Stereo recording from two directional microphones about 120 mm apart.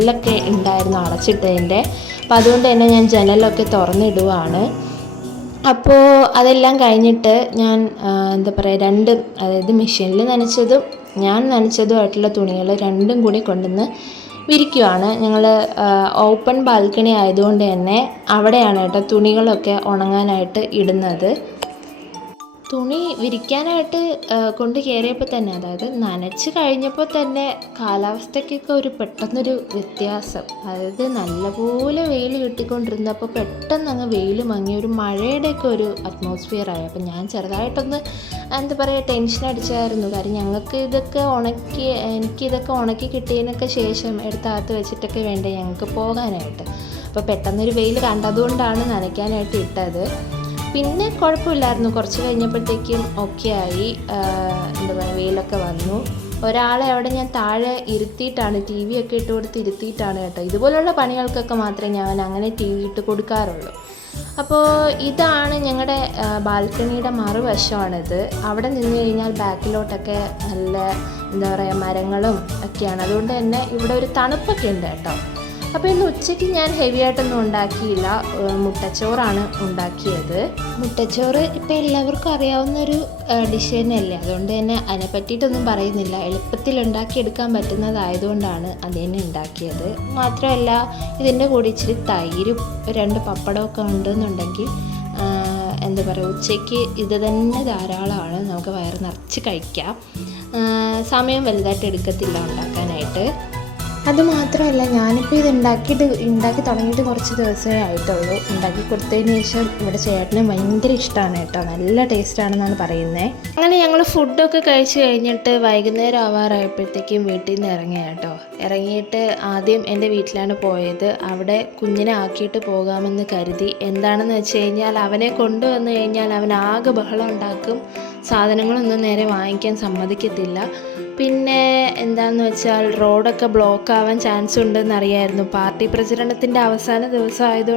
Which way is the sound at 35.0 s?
50° left (ahead or behind).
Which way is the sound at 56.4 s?
35° left (ahead or behind).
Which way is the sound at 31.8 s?
35° left (ahead or behind).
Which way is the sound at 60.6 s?
30° left (ahead or behind).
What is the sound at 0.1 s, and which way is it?
A woman's voice, 45° left (ahead or behind).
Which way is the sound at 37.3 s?
35° left (ahead or behind).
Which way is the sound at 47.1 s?
35° left (ahead or behind).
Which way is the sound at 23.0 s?
50° left (ahead or behind).